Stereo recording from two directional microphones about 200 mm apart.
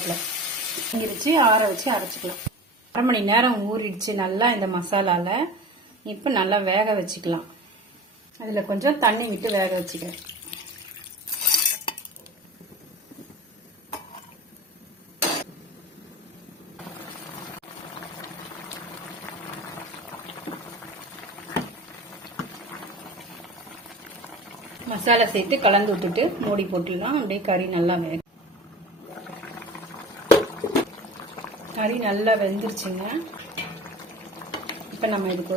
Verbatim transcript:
இங்கிருச்சு ஆற வச்சு அரைச்சிக்கலாம். அரை மணி நேரம் ஊறிடுச்சு நல்லா இந்த மசாலால. இப்போ நல்லா வேக வச்சுக்கலாம். அதில் கொஞ்சம் தண்ணி விட்டு வேக வச்சுக்கிறேன். மசாலா சேர்த்து கலந்து விட்டுட்டு மூடி போட்டுடலாம். அப்படியே கறி நல்லா வேக. கறி நல்லா வெந்துருச்சுங்க. இப்போ நம்ம இதுக்கு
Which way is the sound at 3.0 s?
20° right (ahead or behind).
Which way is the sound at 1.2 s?
20° right (ahead or behind).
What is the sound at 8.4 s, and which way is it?
A woman's voice, 15° right (ahead or behind).